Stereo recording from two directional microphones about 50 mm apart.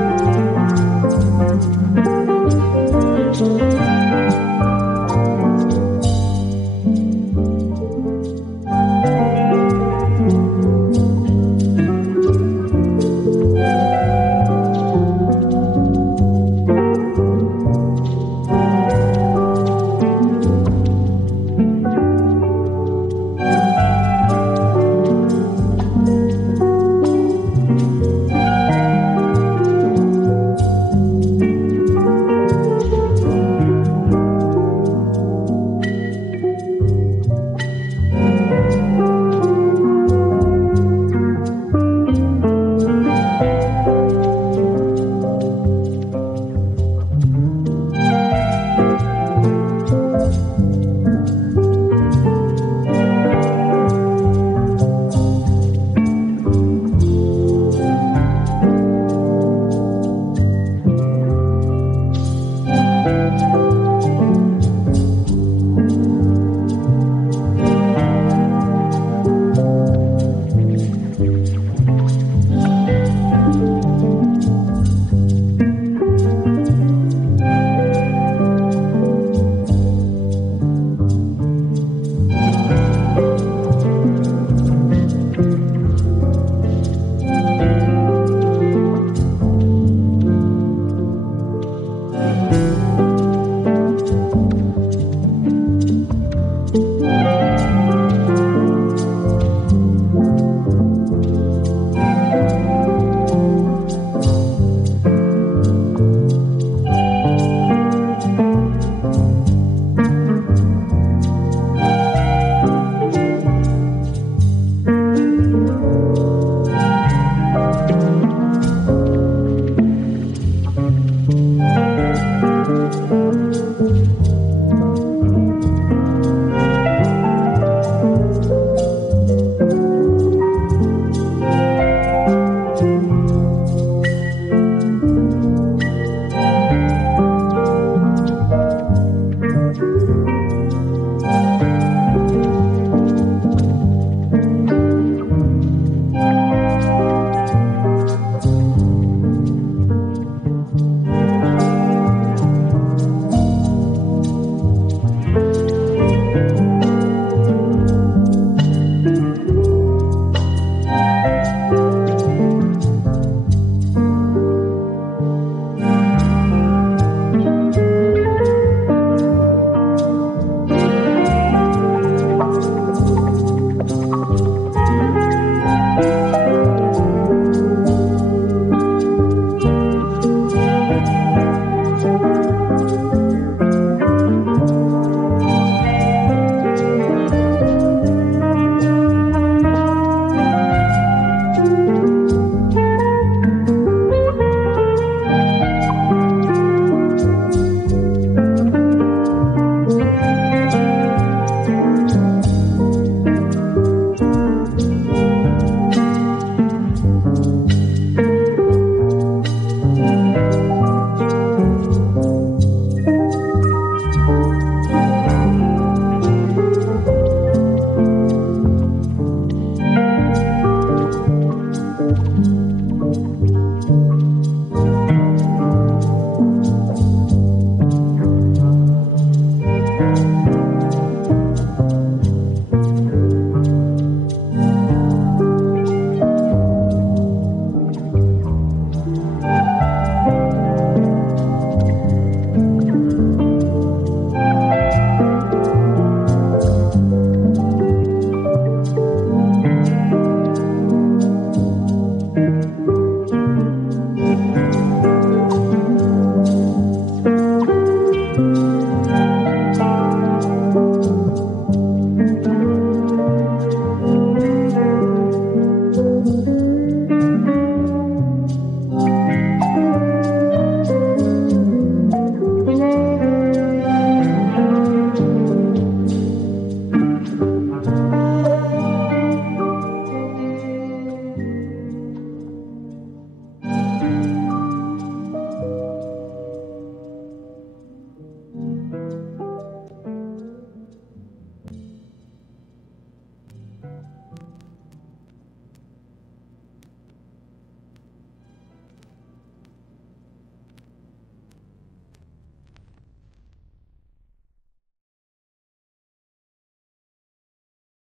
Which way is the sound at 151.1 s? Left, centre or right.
Centre.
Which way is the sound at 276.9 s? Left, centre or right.
Centre.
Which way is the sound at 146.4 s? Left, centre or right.
Centre.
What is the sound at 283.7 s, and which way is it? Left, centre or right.
Music, centre.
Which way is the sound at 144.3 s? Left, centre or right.
Centre.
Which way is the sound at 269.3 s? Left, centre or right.
Centre.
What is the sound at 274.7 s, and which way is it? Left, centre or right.
Music, centre.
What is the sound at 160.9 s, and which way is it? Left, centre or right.
Music, centre.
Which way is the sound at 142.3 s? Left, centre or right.
Centre.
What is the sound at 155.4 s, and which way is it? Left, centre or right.
Music, centre.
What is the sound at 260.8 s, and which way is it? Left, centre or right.
Music, centre.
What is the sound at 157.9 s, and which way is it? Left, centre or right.
Music, centre.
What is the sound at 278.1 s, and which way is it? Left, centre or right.
Music, right.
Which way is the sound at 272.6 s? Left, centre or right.
Centre.